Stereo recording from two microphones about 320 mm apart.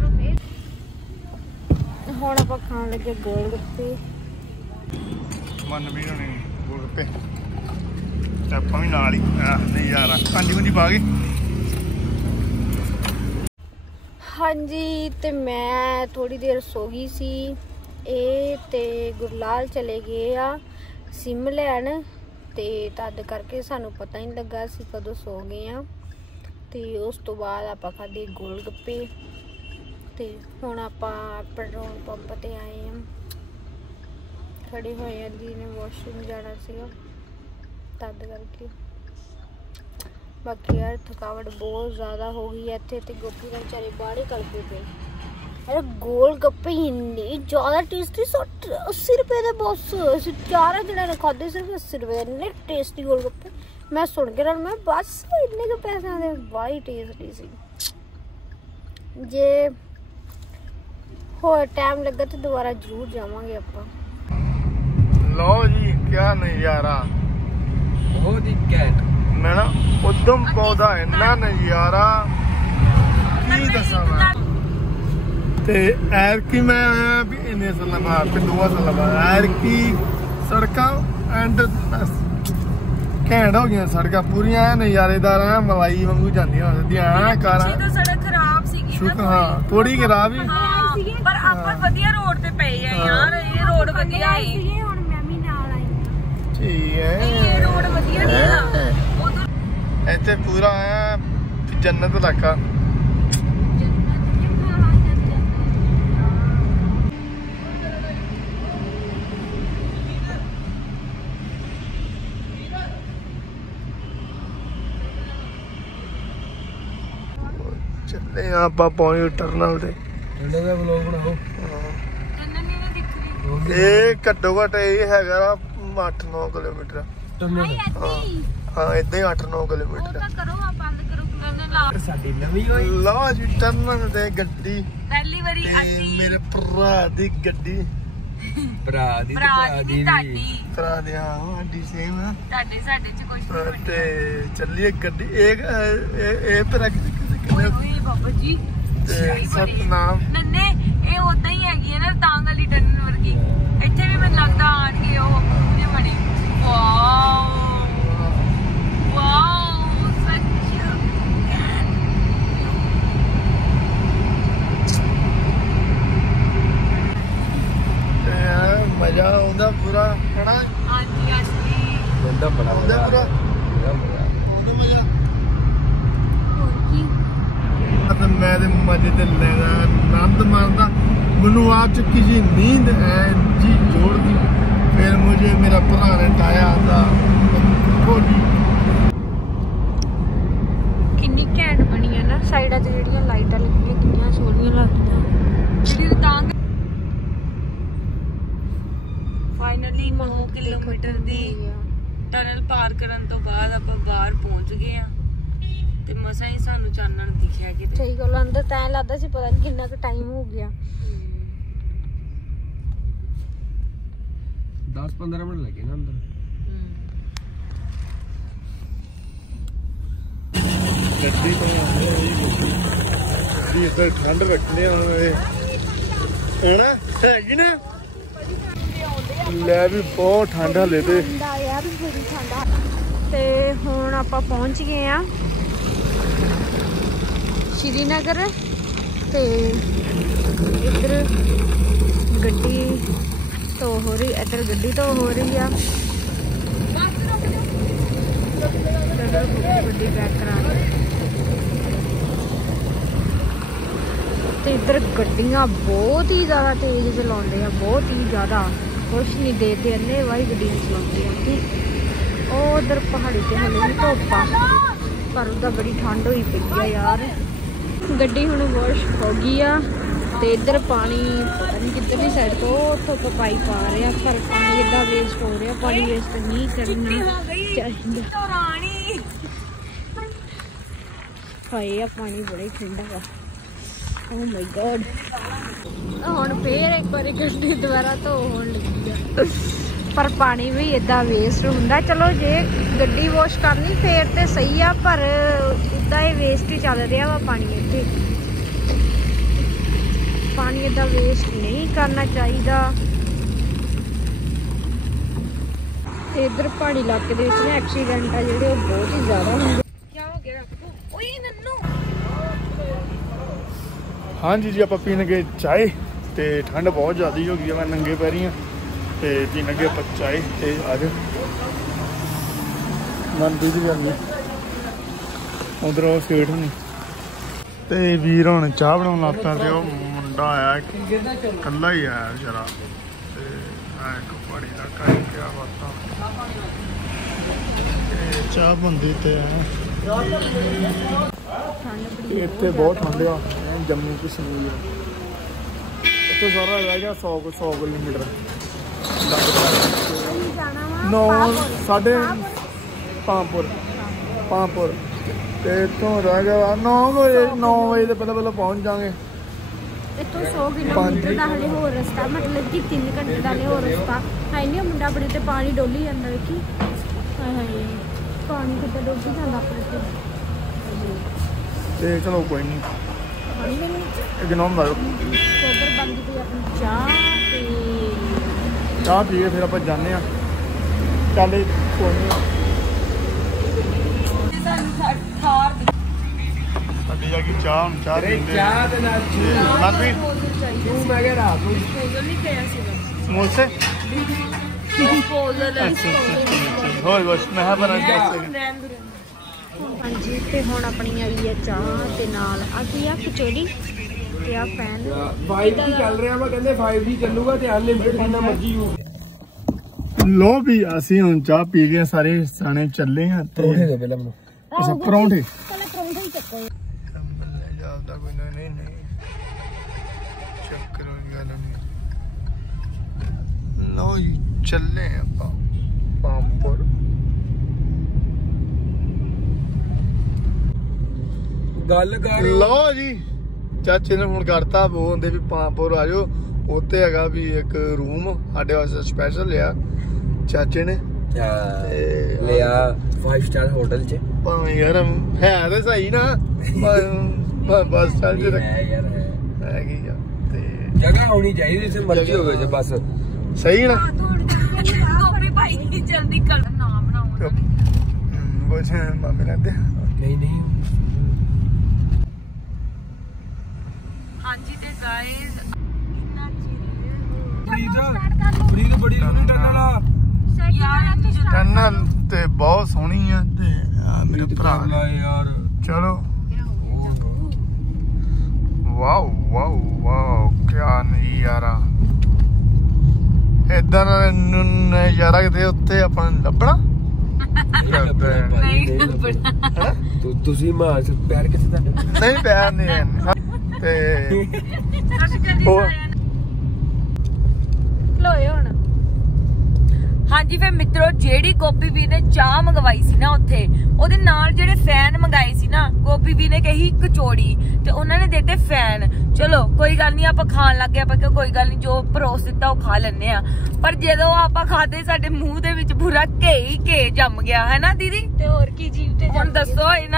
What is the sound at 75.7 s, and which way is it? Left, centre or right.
Speech, centre.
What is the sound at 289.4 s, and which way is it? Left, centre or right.
Speech, centre.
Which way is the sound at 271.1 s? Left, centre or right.
Centre.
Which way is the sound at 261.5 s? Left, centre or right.
Left.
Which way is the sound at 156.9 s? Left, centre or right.
Centre.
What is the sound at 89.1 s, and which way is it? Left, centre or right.
Speech, centre.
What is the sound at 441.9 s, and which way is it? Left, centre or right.
Speech, centre.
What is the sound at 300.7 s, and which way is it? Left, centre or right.
Speech, left.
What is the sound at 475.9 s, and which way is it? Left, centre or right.
Speech, centre.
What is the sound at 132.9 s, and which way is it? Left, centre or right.
Speech, centre.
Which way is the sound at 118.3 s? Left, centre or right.
Centre.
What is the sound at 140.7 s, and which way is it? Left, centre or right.
Speech, centre.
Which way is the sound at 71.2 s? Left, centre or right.
Centre.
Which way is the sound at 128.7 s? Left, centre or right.
Centre.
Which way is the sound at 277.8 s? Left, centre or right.
Centre.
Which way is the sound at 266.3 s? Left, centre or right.
Centre.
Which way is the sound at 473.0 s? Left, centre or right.
Centre.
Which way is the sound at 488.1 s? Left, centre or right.
Centre.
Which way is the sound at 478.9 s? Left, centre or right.
Centre.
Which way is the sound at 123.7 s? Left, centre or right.
Centre.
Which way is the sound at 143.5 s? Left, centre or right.
Centre.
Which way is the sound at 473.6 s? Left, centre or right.
Centre.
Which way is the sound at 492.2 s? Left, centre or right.
Centre.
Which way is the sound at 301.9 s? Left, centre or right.
Centre.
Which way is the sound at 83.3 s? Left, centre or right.
Centre.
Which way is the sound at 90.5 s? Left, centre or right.
Centre.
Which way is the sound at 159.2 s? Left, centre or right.
Centre.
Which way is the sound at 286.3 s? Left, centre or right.
Centre.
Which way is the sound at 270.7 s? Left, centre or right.
Left.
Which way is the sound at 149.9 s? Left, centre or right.
Centre.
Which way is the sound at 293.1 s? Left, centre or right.
Centre.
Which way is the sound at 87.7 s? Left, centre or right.
Centre.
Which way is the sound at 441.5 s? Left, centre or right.
Centre.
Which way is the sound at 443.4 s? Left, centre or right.
Centre.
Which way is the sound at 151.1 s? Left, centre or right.
Centre.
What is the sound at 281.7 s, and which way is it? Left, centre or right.
Speech, centre.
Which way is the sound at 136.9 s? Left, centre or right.
Centre.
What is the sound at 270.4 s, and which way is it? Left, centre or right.
Speech, centre.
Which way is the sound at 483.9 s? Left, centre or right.
Centre.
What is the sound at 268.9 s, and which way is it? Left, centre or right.
Speech, centre.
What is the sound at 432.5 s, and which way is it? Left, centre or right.
Speech, centre.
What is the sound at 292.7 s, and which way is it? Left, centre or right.
Vehicle, left.